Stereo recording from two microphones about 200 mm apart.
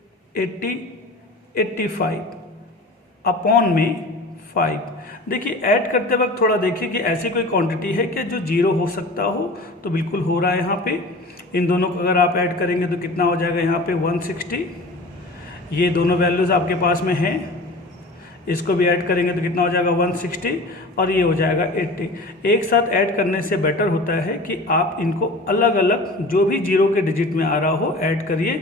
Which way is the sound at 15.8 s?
50° left (ahead or behind).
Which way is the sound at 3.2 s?
45° left (ahead or behind).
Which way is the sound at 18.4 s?
50° left (ahead or behind).